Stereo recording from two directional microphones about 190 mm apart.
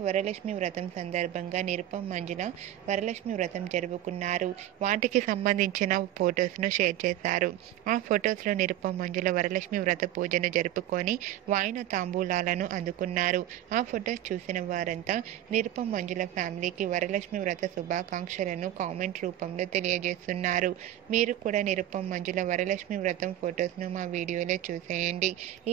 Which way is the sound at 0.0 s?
35° right (ahead or behind).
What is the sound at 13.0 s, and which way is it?
Speech, 45° right (ahead or behind).